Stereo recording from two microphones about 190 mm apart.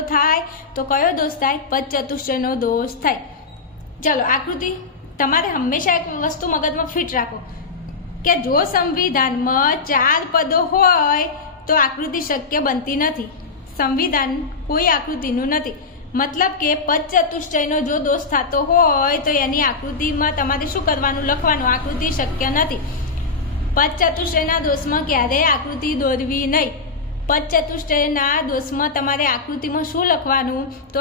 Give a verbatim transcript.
થાય તો કયો દોષ થાય? પંચચતુષ્ટયનો દોષ થાય. ચલો આકૃતિ તમારે હંમેશા એક વસ્તુ મગજમાં ફિટ રાખો કે જો સંવિધાનમાં ચાર પદો હોય તો આકૃતિ શક્ય બનતી નથી. સંવિધાન કોઈ આકૃતિનું નથી, મતલબ કે પંચચતુષ્ટયનો જો દોષ થતો હોય તો એની આકૃતિમાં તમારે શું કરવાનું? લખવાનું. આકૃતિ શક્ય નથી. પંચચતુષ્ટયના દોષમાં ક્યારેય આકૃતિ દોરવી નહીં. પંચચતુષ્ટયના દોષમાં તમારે આકૃતિમાં શું લખવાનું? તો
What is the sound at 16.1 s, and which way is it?
A woman's voice, 45° left (ahead or behind).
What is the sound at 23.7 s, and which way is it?
A woman's voice, 45° left (ahead or behind).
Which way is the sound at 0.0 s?
50° left (ahead or behind).